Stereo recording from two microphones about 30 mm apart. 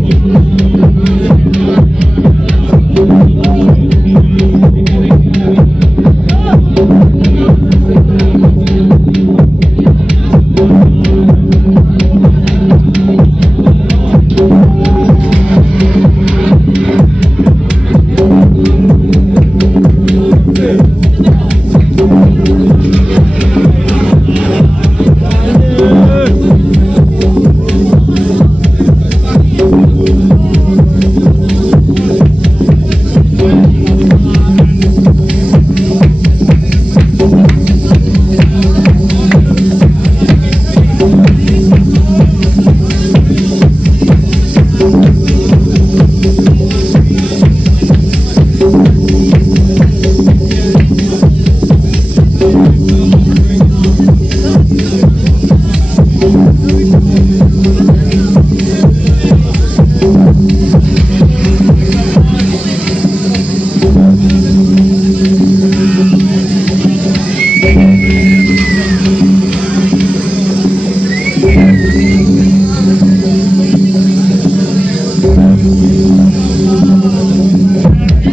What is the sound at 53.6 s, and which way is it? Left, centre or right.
Music, right.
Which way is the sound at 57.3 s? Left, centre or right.
Right.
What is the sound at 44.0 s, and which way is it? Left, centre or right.
Music, right.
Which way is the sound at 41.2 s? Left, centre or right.
Centre.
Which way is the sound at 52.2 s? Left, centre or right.
Right.